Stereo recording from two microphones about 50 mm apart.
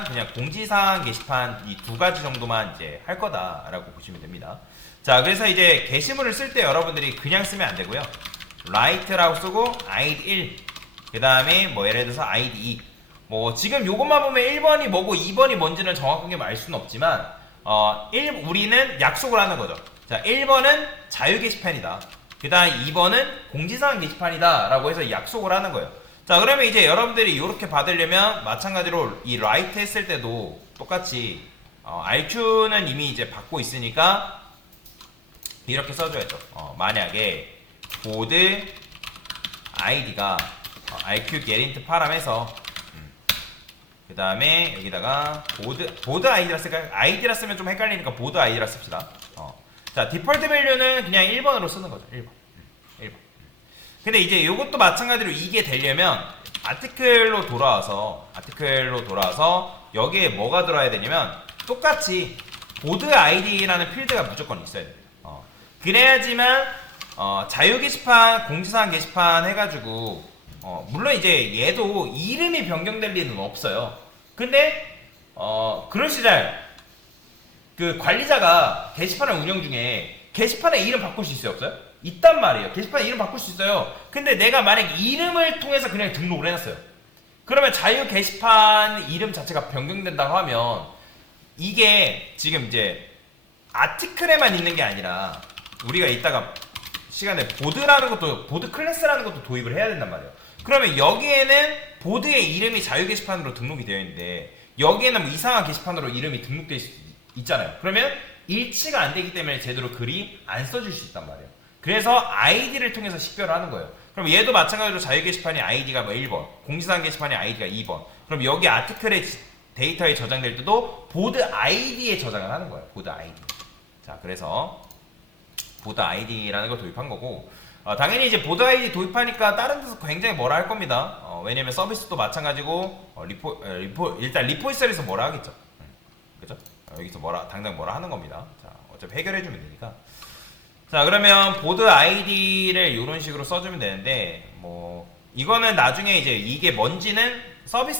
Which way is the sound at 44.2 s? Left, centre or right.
Right.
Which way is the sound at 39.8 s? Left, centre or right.
Right.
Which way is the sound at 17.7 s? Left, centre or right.
Right.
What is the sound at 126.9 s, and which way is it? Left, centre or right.
A man's voice, right.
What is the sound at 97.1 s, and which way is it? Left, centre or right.
A man's voice, right.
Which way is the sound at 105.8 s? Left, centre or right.
Right.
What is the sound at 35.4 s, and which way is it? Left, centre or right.
A man's voice, right.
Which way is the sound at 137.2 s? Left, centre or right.
Right.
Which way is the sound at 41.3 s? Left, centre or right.
Right.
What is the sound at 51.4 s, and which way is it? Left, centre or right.
A man's voice, right.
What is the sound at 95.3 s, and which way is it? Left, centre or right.
Typing, centre.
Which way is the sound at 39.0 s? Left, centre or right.
Centre.